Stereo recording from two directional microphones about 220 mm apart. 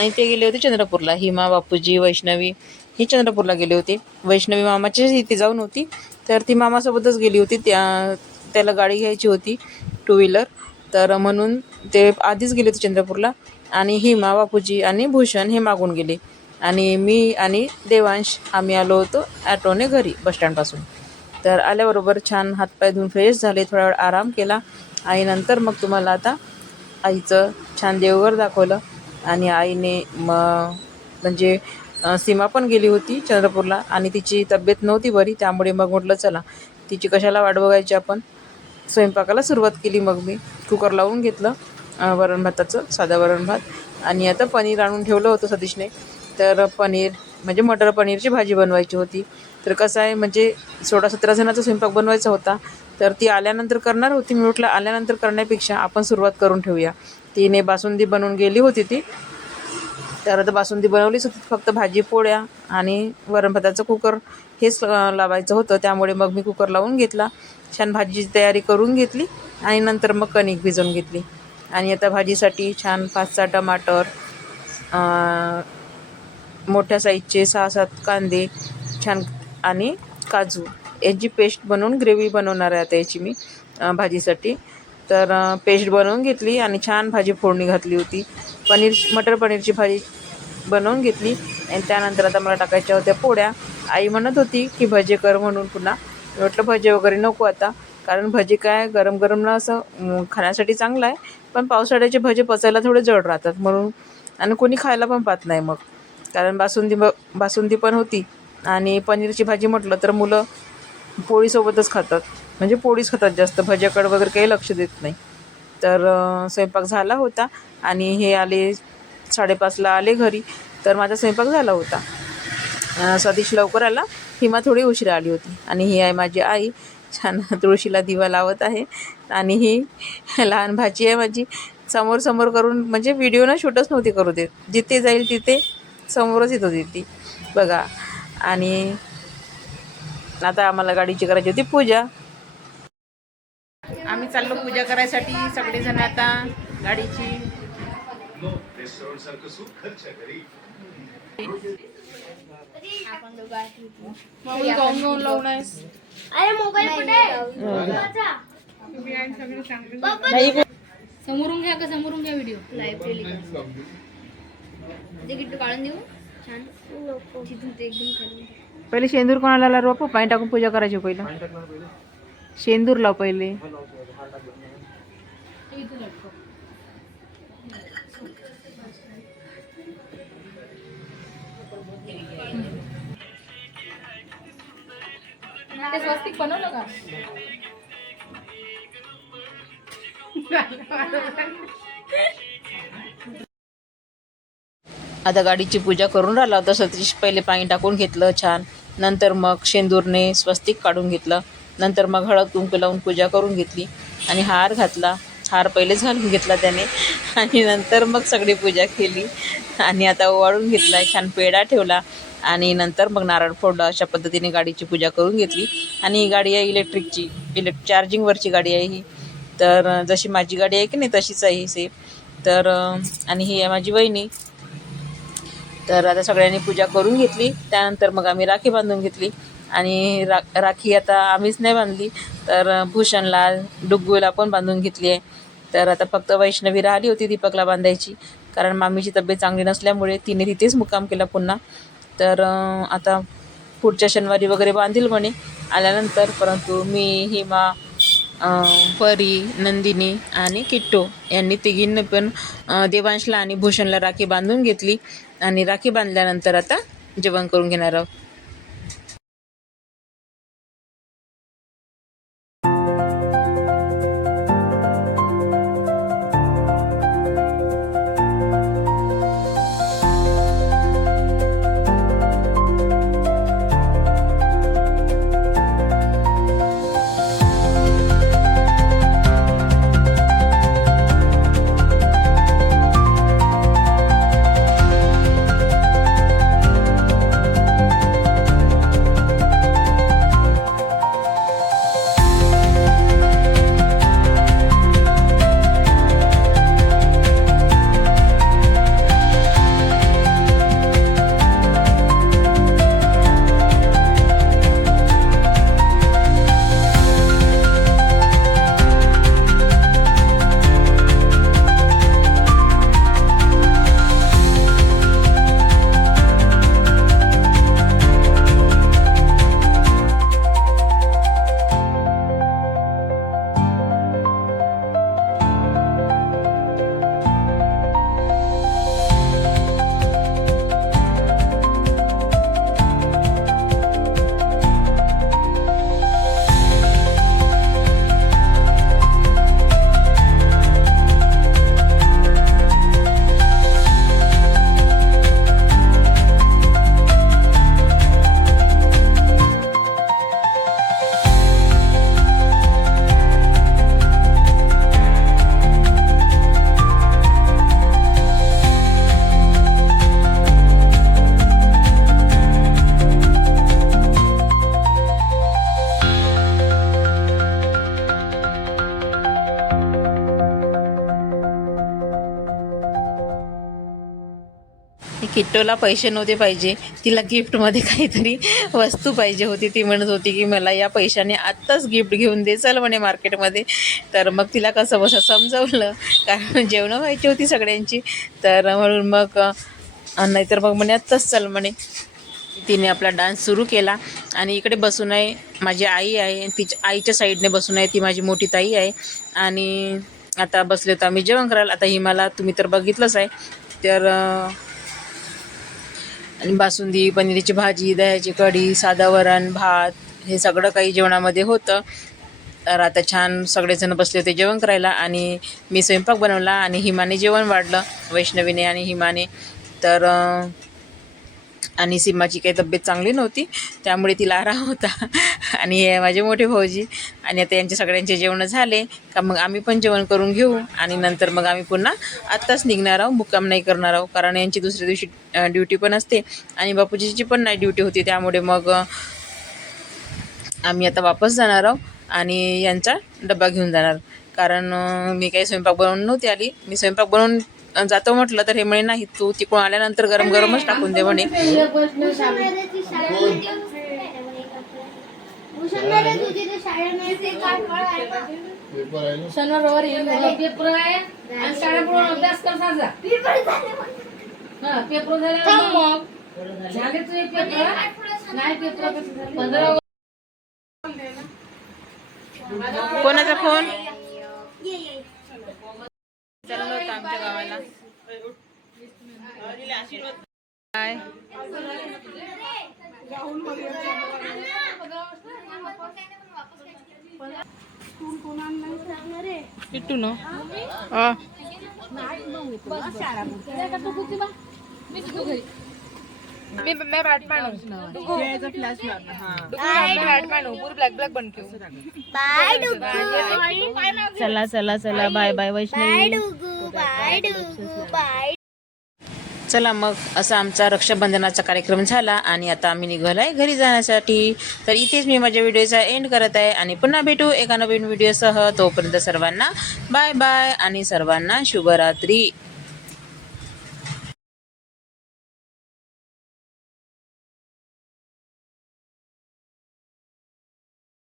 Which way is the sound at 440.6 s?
5° left (ahead or behind).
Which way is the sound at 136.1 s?
Centre (ahead or behind).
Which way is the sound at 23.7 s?
5° right (ahead or behind).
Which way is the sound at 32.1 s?
5° left (ahead or behind).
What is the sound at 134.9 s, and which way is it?
Speech, 10° right (ahead or behind).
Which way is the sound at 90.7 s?
5° right (ahead or behind).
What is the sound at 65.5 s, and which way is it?
Speech, 5° left (ahead or behind).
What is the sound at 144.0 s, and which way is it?
A woman's voice, 5° left (ahead or behind).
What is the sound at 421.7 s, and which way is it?
A woman's voice, 5° left (ahead or behind).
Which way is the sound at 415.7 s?
Centre (ahead or behind).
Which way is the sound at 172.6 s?
5° left (ahead or behind).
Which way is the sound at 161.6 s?
40° left (ahead or behind).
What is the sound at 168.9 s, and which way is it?
Speech, 10° left (ahead or behind).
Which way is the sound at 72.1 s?
5° right (ahead or behind).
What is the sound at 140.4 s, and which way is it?
Speech, 5° right (ahead or behind).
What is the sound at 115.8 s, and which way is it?
Speech, 5° right (ahead or behind).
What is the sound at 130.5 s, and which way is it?
Speech, 5° right (ahead or behind).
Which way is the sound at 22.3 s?
10° right (ahead or behind).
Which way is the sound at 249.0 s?
15° left (ahead or behind).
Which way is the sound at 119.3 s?
5° right (ahead or behind).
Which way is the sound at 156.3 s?
50° left (ahead or behind).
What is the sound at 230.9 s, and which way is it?
Speech, centre (ahead or behind).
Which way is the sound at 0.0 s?
10° left (ahead or behind).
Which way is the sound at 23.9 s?
5° left (ahead or behind).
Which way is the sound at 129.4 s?
30° left (ahead or behind).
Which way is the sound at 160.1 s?
25° left (ahead or behind).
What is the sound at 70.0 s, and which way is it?
Speech, 10° right (ahead or behind).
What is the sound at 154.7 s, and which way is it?
A woman's voice, 35° right (ahead or behind).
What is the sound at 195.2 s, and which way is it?
Speech, 5° left (ahead or behind).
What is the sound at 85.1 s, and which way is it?
Speech, 5° right (ahead or behind).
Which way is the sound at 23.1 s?
5° left (ahead or behind).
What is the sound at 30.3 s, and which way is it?
Speech, 10° right (ahead or behind).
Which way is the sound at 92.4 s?
Centre (ahead or behind).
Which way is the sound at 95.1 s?
5° right (ahead or behind).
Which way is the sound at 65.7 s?
5° right (ahead or behind).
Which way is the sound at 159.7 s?
40° left (ahead or behind).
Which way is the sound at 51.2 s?
10° right (ahead or behind).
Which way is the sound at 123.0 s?
Centre (ahead or behind).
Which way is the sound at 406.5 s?
5° left (ahead or behind).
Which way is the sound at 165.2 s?
55° left (ahead or behind).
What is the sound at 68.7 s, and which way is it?
Speech, 5° left (ahead or behind).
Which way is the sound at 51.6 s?
Centre (ahead or behind).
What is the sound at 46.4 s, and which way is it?
Speech, 10° right (ahead or behind).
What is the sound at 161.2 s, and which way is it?
A woman's voice, 40° left (ahead or behind).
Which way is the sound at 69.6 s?
Centre (ahead or behind).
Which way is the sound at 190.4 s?
55° left (ahead or behind).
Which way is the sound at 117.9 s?
30° left (ahead or behind).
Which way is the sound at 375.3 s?
5° left (ahead or behind).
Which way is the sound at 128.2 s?
15° right (ahead or behind).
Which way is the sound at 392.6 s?
10° left (ahead or behind).